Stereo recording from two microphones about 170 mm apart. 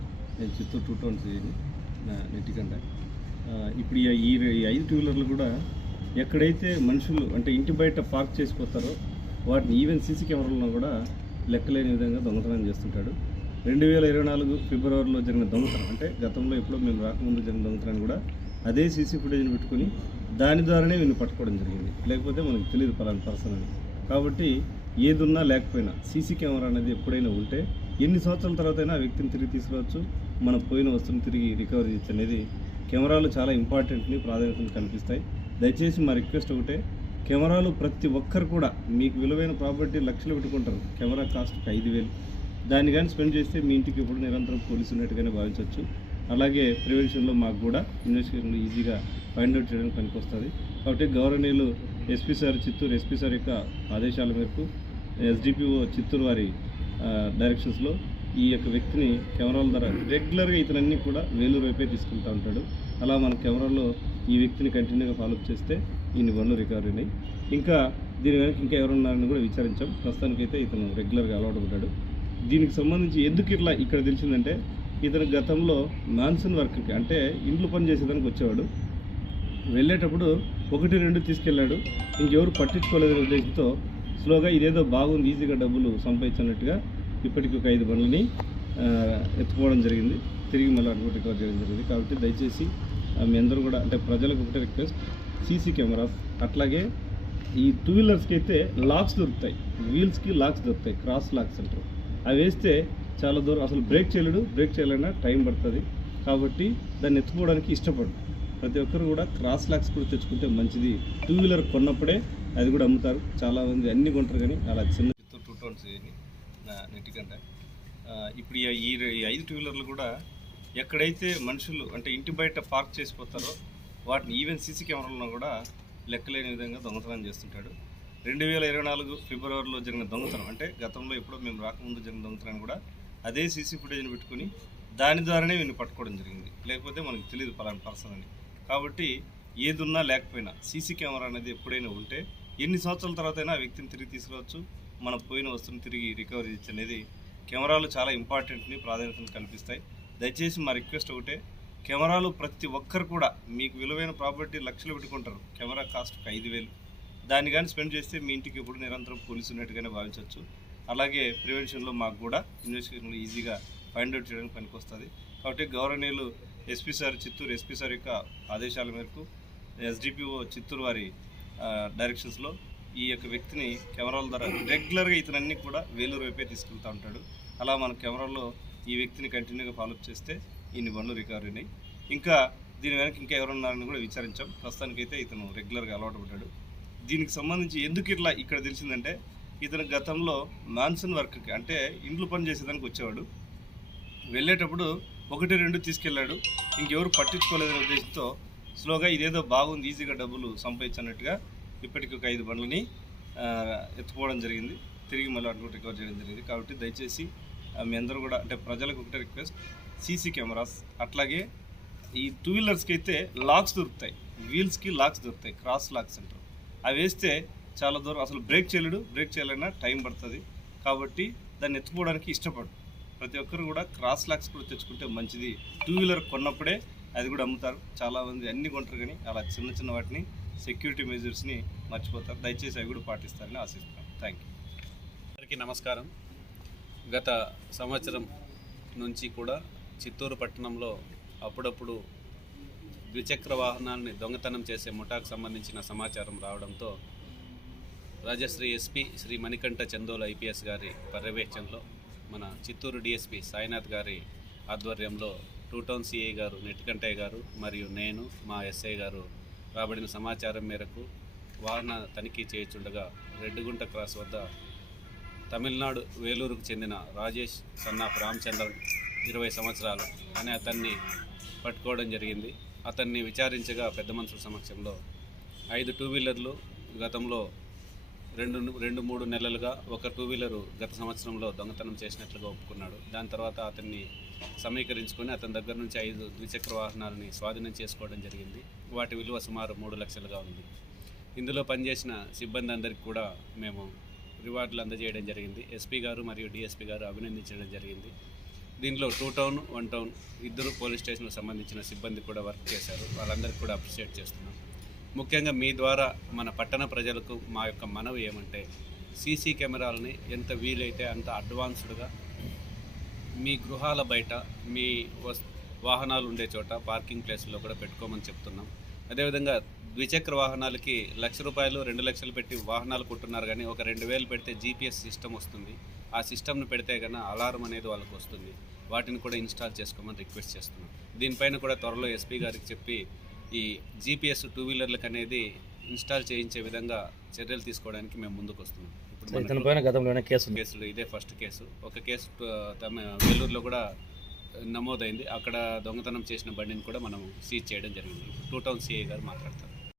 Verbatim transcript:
నేను Chittoor two town సిటీని నెట్టికంట. ఇప్పుడు ఈ ఐదు టూ వీలర్లు కూడా ఎక్కడైతే మనుషులు అంటే ఇంటి బయట పార్క్ చేసిపోతారో వాటిని ఈవెన్ సీసీ కెమెరాలను కూడా లెక్కలేని విధంగా దొంగతనం చేస్తుంటాడు. రెండు వేల ఇరవై నాలుగు ఫిబ్రవరిలో జరిగిన దొంగతనం అంటే గతంలో ఎప్పుడో మేము రాకముందు జరిగిన దొంగతనాన్ని కూడా అదే సీసీ ఫుటేజ్ని పెట్టుకుని దాని ద్వారానే వీళ్ళు పట్టుకోవడం జరిగింది. లేకపోతే మనకు తెలియదు పలానా పర్సన్ అని. కాబట్టి ఏదున్నా లేకపోయినా సీసీ కెమెరా అనేది ఎప్పుడైనా ఉంటే ఎన్ని సంవత్సరాల తర్వాత అయినా ఆ వ్యక్తిని తిరిగి తీసుకురావచ్చు, మన పోయిన వస్తువుని తిరిగి రికవరీ చేయొచ్చు అనేది కెమెరాలు చాలా ఇంపార్టెంట్ని ప్రాధాన్యతను కల్పిస్తాయి. దయచేసి మా రిక్వెస్ట్ ఒకటే, కెమెరాలు ప్రతి ఒక్కరు కూడా మీకు విలువైన ప్రాపర్టీ లక్షలు పెట్టుకుంటారు, కెమెరా కాస్ట్కి ఐదు వేలు దాన్ని కానీ స్పెండ్ చేస్తే మీ ఇంటికి ఇప్పుడు నిరంతరం పోలీసు ఉన్నట్టుగానే భావించవచ్చు. అలాగే ప్రివెన్షన్లో మాకు కూడా ఇన్వెస్టిగేషన్లో ఈజీగా ఫైండ్ అవుట్ చేయడానికి పనికి వస్తుంది. కాబట్టి గౌరవనీయులు SP sir Chittoor SP sir యొక్క ఆదేశాల మేరకు ఎస్డిపిఓ చిత్తూరు వారి డైరెక్షన్స్లో ఈ యొక్క వ్యక్తిని కెమెరాల ద్వారా రెగ్యులర్గా ఇతనన్నీ కూడా వేలూరు వైపే తీసుకుంటూ ఉంటాడు. అలా మన కెమెరాలో ఈ వ్యక్తిని కంటిన్యూగా ఫాలోఅప్ చేస్తే ఇన్ని బండ్లు రికవరీ అయినాయి. ఇంకా దీని వెనక ఇంకా ఎవరున్నారని కూడా విచారించాం. ప్రస్తుతానికైతే ఇతను రెగ్యులర్గా అలవాటు ఉంటాడు. దీనికి సంబంధించి ఎందుకు ఇట్లా ఇక్కడ తెలిసిందంటే ఇతను గతంలో మాన్సూన్ వర్క్కి అంటే ఇంట్లో పని చేసేదానికి వచ్చేవాడు. వెళ్ళేటప్పుడు ఒకటి రెండు తీసుకెళ్ళాడు, ఇంకెవరు పట్టించుకోలేదనే ఉద్దేశంతో స్లోగా ఇదేదో బాగుంది ఈజీగా డబ్బులు సంపాదించినట్టుగా ఇప్పటికి ఒక ఐదు బండ్లని ఎత్తుకోవడం జరిగింది, తిరిగి మళ్ళీ అడ్మిట్ రికవర్ చేయడం జరిగింది. కాబట్టి దయచేసి మీ అందరూ కూడా అంటే ప్రజలకు ఒకటే రిక్వెస్ట్, సీసీ కెమెరాస్ అట్లాగే ఈ టూ వీలర్స్కి అయితే లాక్స్ దొరుకుతాయి, వీల్స్కి లాక్స్ దొరుకుతాయి, క్రాస్ లాక్స్ అంటారు. అవి వేస్తే చాలా దూరం అసలు బ్రేక్ చేయలేడు, బ్రేక్ చేయాలన్నా టైం పడుతుంది. కాబట్టి దాన్ని ఎత్తుకోవడానికి ఇష్టపడు. ప్రతి ఒక్కరు కూడా క్రాస్ లాక్స్ కూడా తెచ్చుకుంటే మంచిది. టూ వీలర్ కొన్నప్పుడే అది కూడా అమ్ముతారు, చాలామంది అన్ని కొంటారు కానీ అలా చిన్న చిత్తూరు టూ టౌన్స్ నెట్టికంట. ఇప్పుడు ఈ ఐదు టూ వీలర్లు కూడా ఎక్కడైతే మనుషులు అంటే ఇంటి బయట పార్క్ చేసిపోతారో వాటిని ఈవెన్ సీసీ కెమెరాలను కూడా లెక్కలేని విధంగా దొంగతనం చేస్తుంటాడు. రెండు వేల ఇరవై నాలుగు ఫిబ్రవరిలో జరిగిన దొంగతనం అంటే గతంలో ఎప్పుడో మేము రాకముందు జరిగిన దొంగతనాన్ని కూడా అదే సీసీ ఫుటేజ్ని పెట్టుకుని దాని ద్వారానే వీళ్ళు పట్టుకోవడం జరిగింది. లేకపోతే మనకు తెలియదు పలానా పర్సన్ అని. కాబట్టి ఏదున్నా లేకపోయినా సీసీ కెమెరా అనేది ఎప్పుడైనా ఉంటే ఎన్ని సంవత్సరాల తర్వాత అయినా ఆ వ్యక్తిని తిరిగి తీసుకురావచ్చు, మన పోయిన వస్తువుని తిరిగి రికవరీ చేయొచ్చు అనేది కెమెరాలు చాలా ఇంపార్టెంట్ని ప్రాధాన్యతను కల్పిస్తాయి. దయచేసి మా రిక్వెస్ట్ ఒకటే, కెమెరాలు ప్రతి ఒక్కరు కూడా మీకు విలువైన ప్రాపర్టీ లక్షలు పెట్టుకుంటారు, కెమెరా కాస్ట్కి ఐదు వేలు దాన్ని కానీ స్పెండ్ చేస్తే మీ ఇంటికి ఇప్పుడు నిరంతరం పోలీసు ఉన్నట్టుగానే భావించవచ్చు. అలాగే ప్రివెన్షన్లో మాకు కూడా ఇన్వెస్టిగేషన్లో ఈజీగా ఫైండ్ అవుట్ చేయడానికి పనికి వస్తుంది. కాబట్టి గౌరవనీయులు SP sir Chittoor SP sir యొక్క ఆదేశాల మేరకు ఎస్డిపిఓ చిత్తూరు వారి డైరెక్షన్స్లో ఈ యొక్క వ్యక్తిని కెమెరాల ద్వారా రెగ్యులర్గా ఇతనన్నీ కూడా వేలూరు వైపే తీసుకెళ్తూ ఉంటాడు. అలా మన కెమెరాలో ఈ వ్యక్తిని కంటిన్యూగా ఫాలోఅప్ చేస్తే ఇన్ని బండ్లు రికవరీ అయినాయి. ఇంకా దీని వెనక ఇంకా ఎవరున్నారని కూడా విచారించాం. ప్రస్తుతానికైతే ఇతను రెగ్యులర్గా అలవాటు పడ్డాడు. దీనికి సంబంధించి ఎందుకు ఇట్లా ఇక్కడ తెలిసిందంటే ఇతను గతంలో మాన్సూన్ వర్క్కి అంటే ఇంట్లో పని చేసేదానికి వచ్చేవాడు. వెళ్ళేటప్పుడు ఒకటి రెండు తీసుకెళ్ళాడు, ఇంకెవరు పట్టించుకోలేదనే ఉద్దేశంతో స్లోగా ఇదేదో బాగుంది, ఈజీగా డబ్బులు సంపాదించినట్టుగా ఇప్పటికి ఒక ఐదు బండ్లని ఎత్తుకోవడం జరిగింది. తిరిగి మళ్ళీ అటు రికవర్ చేయడం జరిగింది. కాబట్టి దయచేసి మీ అందరూ కూడా, అంటే ప్రజలకు ఒకటే రిక్వెస్ట్, సీసీ కెమెరాస్, అట్లాగే ఈ టూ వీలర్స్కి అయితే లాక్స్ దొరుకుతాయి, వీల్స్కి లాక్స్ దొరుకుతాయి, క్రాస్ లాక్స్ అంటారు. అవి వేస్తే చాలా దూరం అసలు బ్రేక్ చేయలేడు, బ్రేక్ చేయాలన్నా టైం పడుతుంది. కాబట్టి దాన్ని ఎత్తుకోవడానికి ఇష్టపడు. ప్రతి ఒక్కరు కూడా క్రాస్ లాక్స్ కూడా తెచ్చుకుంటే మంచిది. టూ వీలర్ కొన్నప్పుడే అది కూడా అమ్ముతారు, చాలామంది అన్ని కొంటారు, కానీ అలా చిన్న చిన్న వాటిని సెక్యూరిటీ మెజర్స్ని మర్చిపోతారు. దయచేసి అవి కూడా పాటిస్తారని ఆశిస్తున్నాను. Thank you. అందరికీ నమస్కారం. గత సంవత్సరం నుంచి కూడా చిత్తూరు పట్టణంలో అప్పుడప్పుడు ద్విచక్ర వాహనాలని దొంగతనం చేసే ముఠాకు సంబంధించిన సమాచారం రావడంతో రాజశ్రీ ఎస్పీ శ్రీ మణికంఠ చందోల్ ఐపీఎస్ గారి పర్యవేక్షణలో మన చిత్తూరు డిఎస్పీ సాయినాథ్ గారి ఆధ్వర్యంలో టూ టౌన్ సిఐ గారు నెట్టికంటయ్య గారు మరియు నేను మా ఎస్ఐ గారు రాబడిన సమాచారం మేరకు వాహన తనిఖీ చేయుచుండగా రెడ్డిగుంట క్రాస్ వద్ద తమిళనాడు వేలూరుకు చెందిన రాజేష్ సన్నాఫ్ రామచంద్రన్ ఇరవై సంవత్సరాలు అనే అతన్ని పట్టుకోవడం జరిగింది. అతన్ని విచారించగా పెద్ద మనుషుల సమక్షంలో ఐదు టూ వీలర్లు గతంలో రెండు రెండు మూడు నెలలుగా ఒక టూ వీలరు గత సంవత్సరంలో దొంగతనం చేసినట్లుగా ఒప్పుకున్నాడు. దాని తర్వాత అతన్ని సమీకరించుకొని అతని దగ్గర నుంచి ఐదు ద్విచక్ర వాహనాలని స్వాధీనం చేసుకోవడం జరిగింది. వాటి విలువ సుమారు మూడు లక్షలుగా ఉంది. ఇందులో పనిచేసిన సిబ్బంది అందరికీ కూడా మేము రివార్డులు అందజేయడం జరిగింది. ఎస్పీ గారు మరియు డిఎస్పీ గారు అభినందించడం జరిగింది. దీనిలో టూ టౌన్ వన్ టౌన్ ఇద్దరు పోలీస్ స్టేషన్కు సంబంధించిన సిబ్బంది కూడా వర్క్ చేశారు. వాళ్ళందరికీ కూడా అప్రిషియేట్ చేస్తున్నాం. ముఖ్యంగా మీ ద్వారా మన పట్టణ ప్రజలకు మా యొక్క మనవి ఏమంటే, సీసీ కెమెరాలని ఎంత వీలైతే అంత అడ్వాన్స్డ్గా మీ గృహాల బయట, మీ వాహనాలు ఉండే చోట, పార్కింగ్ ప్లేస్లో కూడా పెట్టుకోమని చెప్తున్నాం. అదేవిధంగా ద్విచక్ర వాహనాలకి లక్ష రూపాయలు రెండు లక్షలు పెట్టి వాహనాలు కొంటున్నారు, కానీ ఒక రెండు వేలు పెడితే జీపీఎస్ సిస్టమ్ వస్తుంది. ఆ సిస్టమ్ను పెడితే కన్నా అలారం అనేది వాళ్ళకు వస్తుంది. వాటిని కూడా ఇన్స్టాల్ చేసుకోమని రిక్వెస్ట్ చేస్తున్నాం. దీనిపైన కూడా త్వరలో ఎస్పీ గారికి చెప్పి ఈ జీపీఎస్ టూ వీలర్లకు అనేది ఇన్స్టాల్ చేయించే విధంగా చర్యలు తీసుకోవడానికి మేము ముందుకు వస్తున్నాం. ఇప్పుడు గతంలోనే కేసు కేసులు ఇదే ఫస్ట్ కేసు. ఒక కేసు తమ వేలూరులో కూడా నమోదైంది. అక్కడ దొంగతనం చేసిన బండిని కూడా మనం సీజ్ చేయడం జరిగింది. టూ టౌన్ సిఐ గారు మాట్లాడతారు.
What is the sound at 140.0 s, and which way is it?
A man's voice, centre (ahead or behind).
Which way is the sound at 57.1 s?
35° left (ahead or behind).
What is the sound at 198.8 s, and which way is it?
A man's voice, centre (ahead or behind).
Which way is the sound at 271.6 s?
Centre (ahead or behind).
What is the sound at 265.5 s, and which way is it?
Speech, 5° left (ahead or behind).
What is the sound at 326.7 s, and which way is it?
Speech, 5° left (ahead or behind).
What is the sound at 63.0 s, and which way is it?
Speech, 30° left (ahead or behind).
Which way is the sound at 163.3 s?
Centre (ahead or behind).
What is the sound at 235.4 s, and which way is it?
Speech, 5° left (ahead or behind).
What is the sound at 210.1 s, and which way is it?
Speech, 5° left (ahead or behind).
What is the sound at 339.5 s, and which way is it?
Speech, 55° right (ahead or behind).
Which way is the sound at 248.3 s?
Centre (ahead or behind).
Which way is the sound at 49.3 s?
35° left (ahead or behind).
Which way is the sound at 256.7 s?
5° left (ahead or behind).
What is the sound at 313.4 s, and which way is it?
A man's voice, 5° left (ahead or behind).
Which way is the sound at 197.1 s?
10° right (ahead or behind).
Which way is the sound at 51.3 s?
35° left (ahead or behind).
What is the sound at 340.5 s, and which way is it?
Speech, 5° left (ahead or behind).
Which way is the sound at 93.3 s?
30° left (ahead or behind).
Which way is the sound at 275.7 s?
Centre (ahead or behind).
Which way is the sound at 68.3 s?
35° left (ahead or behind).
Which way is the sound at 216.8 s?
Centre (ahead or behind).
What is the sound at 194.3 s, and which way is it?
A man's voice, centre (ahead or behind).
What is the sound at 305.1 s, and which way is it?
A man's voice, 5° left (ahead or behind).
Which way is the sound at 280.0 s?
Centre (ahead or behind).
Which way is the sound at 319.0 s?
5° left (ahead or behind).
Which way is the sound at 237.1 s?
5° left (ahead or behind).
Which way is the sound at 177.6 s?
Centre (ahead or behind).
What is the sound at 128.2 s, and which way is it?
Speech, centre (ahead or behind).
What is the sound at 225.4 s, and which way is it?
Speech, centre (ahead or behind).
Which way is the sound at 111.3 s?
30° left (ahead or behind).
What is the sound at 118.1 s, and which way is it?
Speech, 5° left (ahead or behind).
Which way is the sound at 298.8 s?
5° left (ahead or behind).